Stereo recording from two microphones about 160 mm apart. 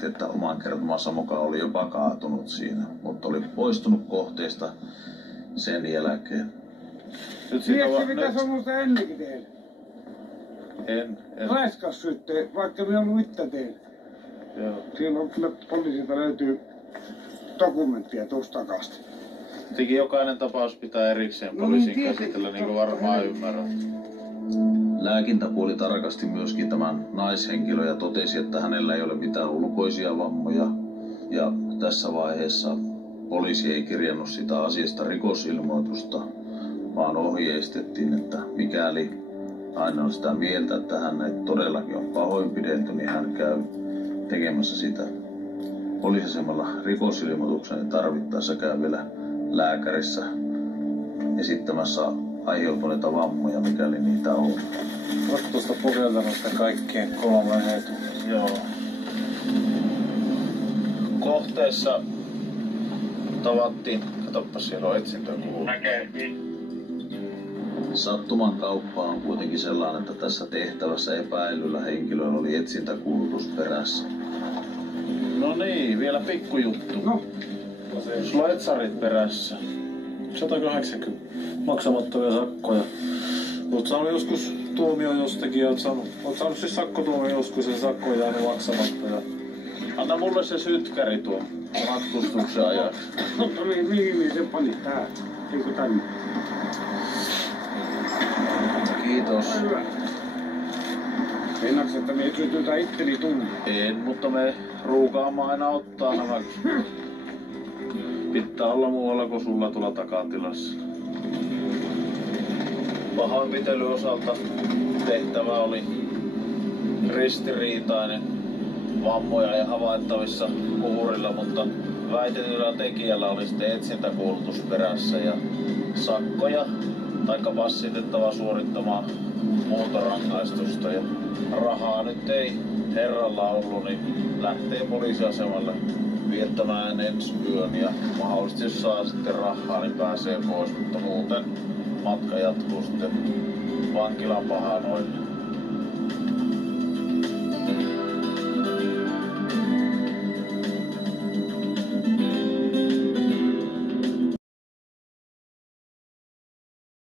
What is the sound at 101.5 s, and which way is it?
A man's voice, 15° right (ahead or behind).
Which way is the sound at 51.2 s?
15° right (ahead or behind).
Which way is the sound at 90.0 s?
10° right (ahead or behind).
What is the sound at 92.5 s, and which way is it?
A man's voice, 10° right (ahead or behind).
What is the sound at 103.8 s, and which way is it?
A man's voice, 15° right (ahead or behind).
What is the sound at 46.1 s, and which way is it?
A man's voice, 20° right (ahead or behind).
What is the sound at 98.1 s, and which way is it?
A man's voice, 10° right (ahead or behind).